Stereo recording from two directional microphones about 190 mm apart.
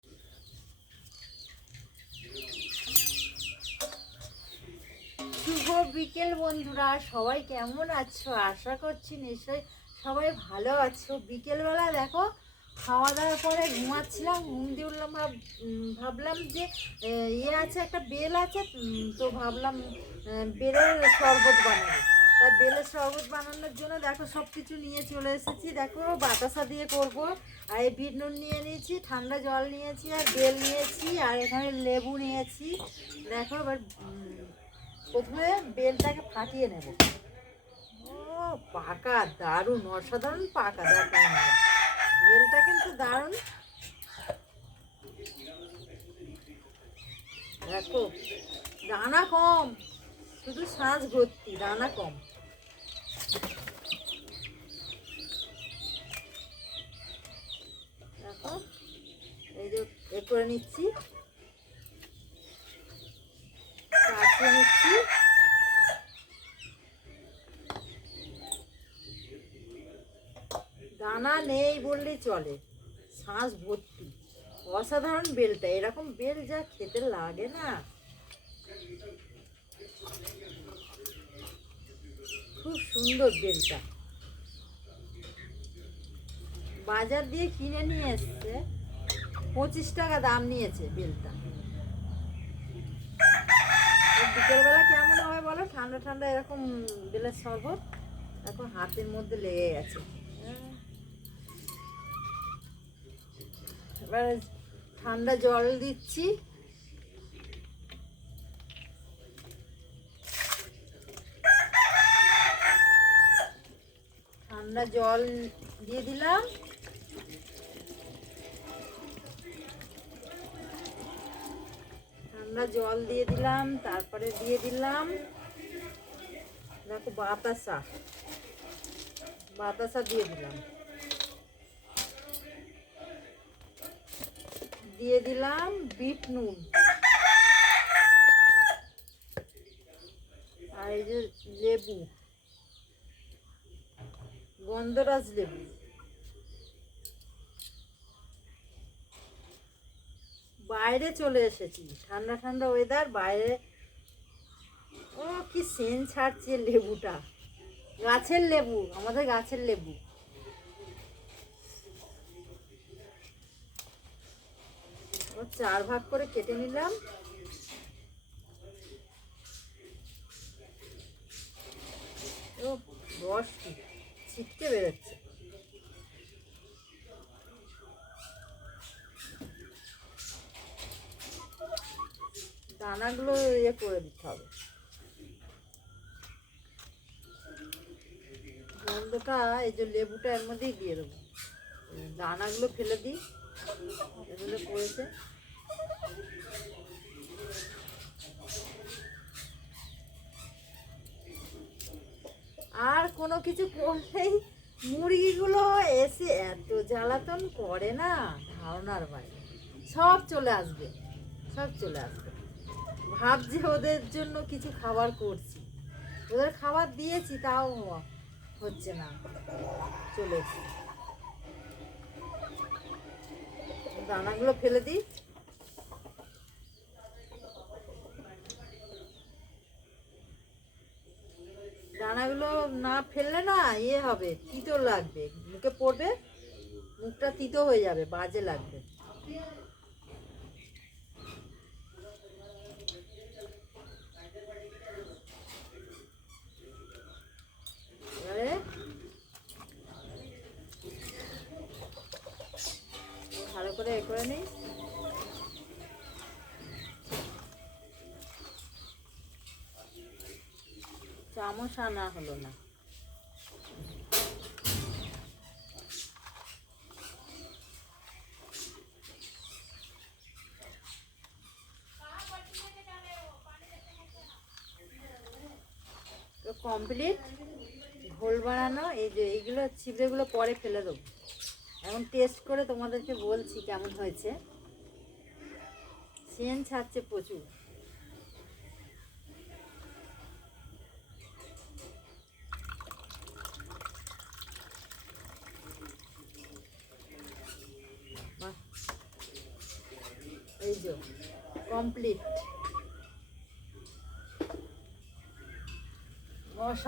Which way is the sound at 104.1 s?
10° left (ahead or behind).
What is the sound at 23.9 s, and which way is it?
Speech, 15° left (ahead or behind).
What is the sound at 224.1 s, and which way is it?
Speech, 15° left (ahead or behind).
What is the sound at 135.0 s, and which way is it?
Speech, 15° left (ahead or behind).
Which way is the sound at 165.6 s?
15° left (ahead or behind).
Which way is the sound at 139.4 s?
20° right (ahead or behind).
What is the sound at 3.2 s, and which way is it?
Music, 35° left (ahead or behind).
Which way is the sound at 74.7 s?
15° left (ahead or behind).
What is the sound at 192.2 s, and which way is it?
Speech, 10° left (ahead or behind).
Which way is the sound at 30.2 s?
15° right (ahead or behind).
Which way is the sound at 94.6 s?
15° left (ahead or behind).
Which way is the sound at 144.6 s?
10° left (ahead or behind).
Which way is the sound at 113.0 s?
60° left (ahead or behind).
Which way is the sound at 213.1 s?
15° left (ahead or behind).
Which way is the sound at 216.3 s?
15° left (ahead or behind).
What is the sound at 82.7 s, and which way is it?
Speech, 35° left (ahead or behind).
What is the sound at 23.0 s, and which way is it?
Speech, 15° left (ahead or behind).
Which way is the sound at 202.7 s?
15° left (ahead or behind).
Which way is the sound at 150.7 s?
10° left (ahead or behind).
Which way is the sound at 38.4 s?
15° left (ahead or behind).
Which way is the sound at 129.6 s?
10° left (ahead or behind).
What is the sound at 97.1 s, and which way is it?
Speech, 10° left (ahead or behind).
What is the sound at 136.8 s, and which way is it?
Chicken, 65° left (ahead or behind).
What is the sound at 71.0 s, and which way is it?
Speech, 10° left (ahead or behind).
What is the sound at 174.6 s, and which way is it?
A woman's voice, 10° left (ahead or behind).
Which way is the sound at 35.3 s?
15° left (ahead or behind).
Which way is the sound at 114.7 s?
15° left (ahead or behind).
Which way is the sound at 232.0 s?
10° left (ahead or behind).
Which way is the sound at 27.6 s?
15° left (ahead or behind).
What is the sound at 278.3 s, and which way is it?
Speech, 10° left (ahead or behind).